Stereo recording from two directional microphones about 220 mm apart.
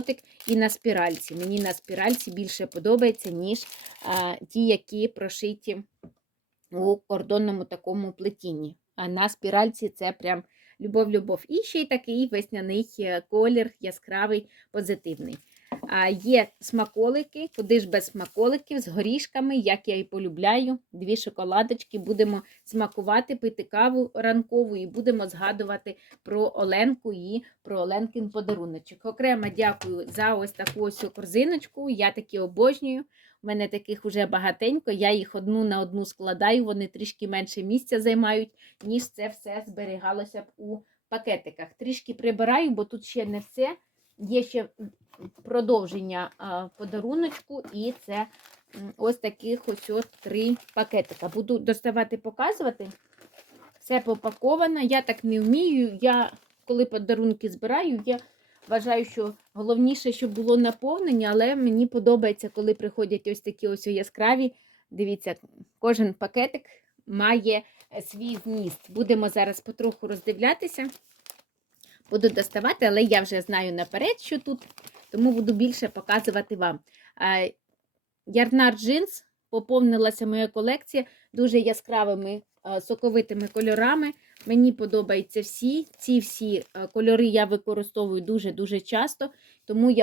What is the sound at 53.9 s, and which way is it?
Speech, 20° right (ahead or behind).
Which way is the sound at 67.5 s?
30° right (ahead or behind).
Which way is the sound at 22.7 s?
45° right (ahead or behind).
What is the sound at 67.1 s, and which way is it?
Speech, 45° right (ahead or behind).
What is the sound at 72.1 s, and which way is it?
Speech, 45° right (ahead or behind).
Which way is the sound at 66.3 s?
20° right (ahead or behind).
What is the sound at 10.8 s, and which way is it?
Speech, 50° right (ahead or behind).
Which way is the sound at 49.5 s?
40° right (ahead or behind).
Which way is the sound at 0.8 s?
45° right (ahead or behind).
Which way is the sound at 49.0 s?
25° right (ahead or behind).